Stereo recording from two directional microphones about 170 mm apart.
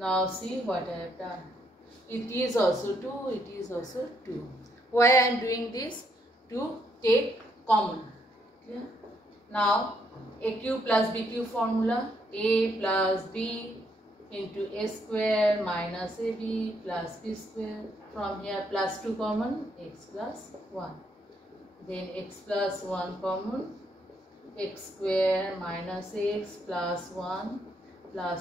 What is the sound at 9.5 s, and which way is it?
Female singing, 5° left (ahead or behind).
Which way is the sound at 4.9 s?
15° left (ahead or behind).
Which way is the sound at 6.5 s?
20° left (ahead or behind).